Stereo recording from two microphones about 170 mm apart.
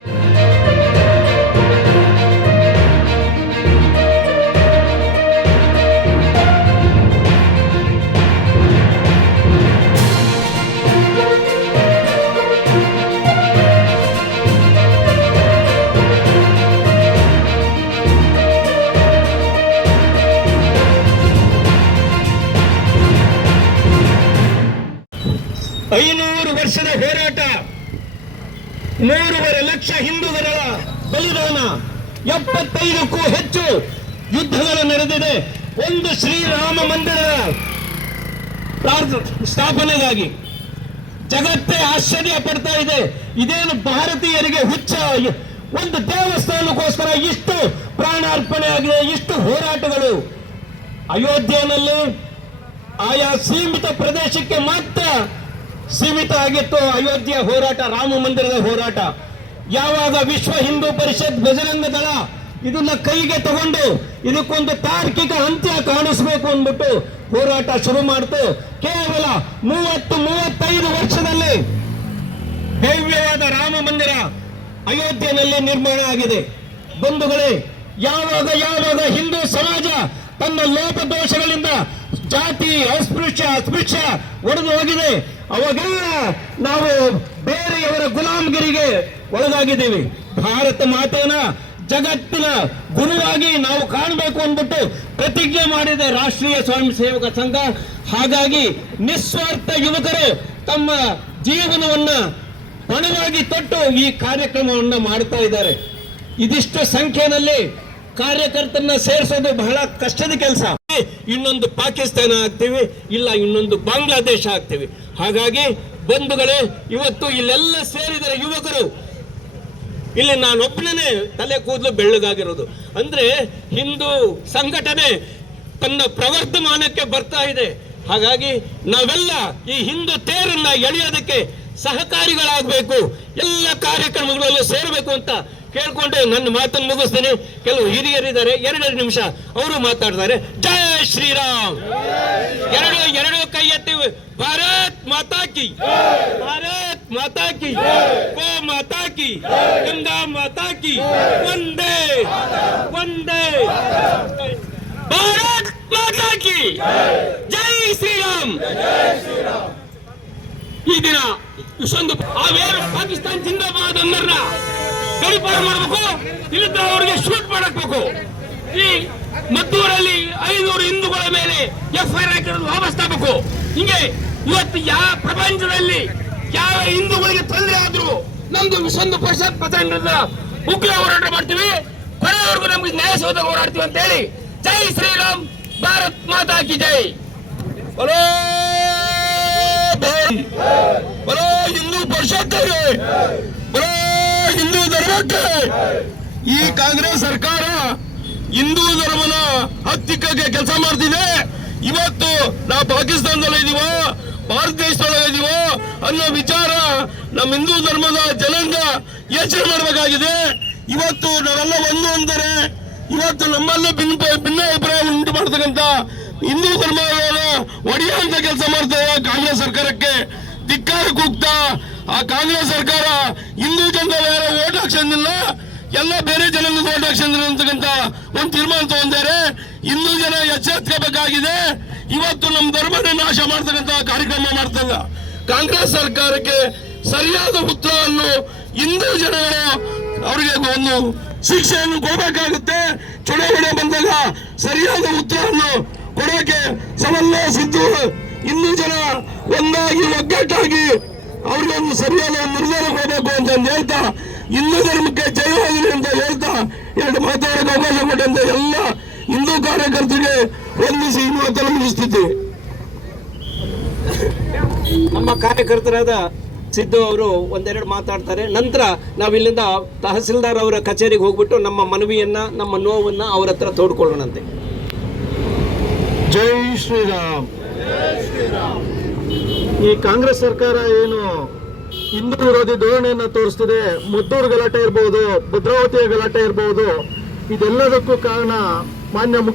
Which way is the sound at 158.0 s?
Centre (ahead or behind).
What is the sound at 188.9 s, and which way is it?
Music, 5° right (ahead or behind).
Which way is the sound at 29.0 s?
75° right (ahead or behind).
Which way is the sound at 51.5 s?
30° right (ahead or behind).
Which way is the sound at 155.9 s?
35° right (ahead or behind).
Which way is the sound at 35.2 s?
30° left (ahead or behind).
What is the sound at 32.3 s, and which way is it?
A man's voice, 10° right (ahead or behind).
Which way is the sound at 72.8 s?
90° right.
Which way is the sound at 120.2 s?
Centre (ahead or behind).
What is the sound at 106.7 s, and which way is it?
A man's voice, 35° right (ahead or behind).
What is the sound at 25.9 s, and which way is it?
A man's voice, 50° right (ahead or behind).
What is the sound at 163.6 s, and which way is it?
A man's voice, 10° right (ahead or behind).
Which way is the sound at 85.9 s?
Centre (ahead or behind).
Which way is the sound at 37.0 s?
15° right (ahead or behind).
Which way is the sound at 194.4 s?
5° left (ahead or behind).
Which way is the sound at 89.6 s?
35° right (ahead or behind).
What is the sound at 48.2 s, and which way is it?
A man's voice, 30° right (ahead or behind).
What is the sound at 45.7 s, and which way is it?
Speech, 25° right (ahead or behind).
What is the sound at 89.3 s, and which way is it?
A man's voice, 25° right (ahead or behind).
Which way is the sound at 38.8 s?
35° right (ahead or behind).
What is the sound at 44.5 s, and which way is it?
Beatboxing, 25° right (ahead or behind).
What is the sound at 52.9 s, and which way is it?
A man's voice, 35° right (ahead or behind).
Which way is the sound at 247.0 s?
15° right (ahead or behind).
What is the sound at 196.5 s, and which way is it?
A man's voice, 25° right (ahead or behind).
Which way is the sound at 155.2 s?
35° right (ahead or behind).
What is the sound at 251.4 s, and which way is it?
A man's voice, 15° right (ahead or behind).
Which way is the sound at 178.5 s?
30° right (ahead or behind).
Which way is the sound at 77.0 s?
40° right (ahead or behind).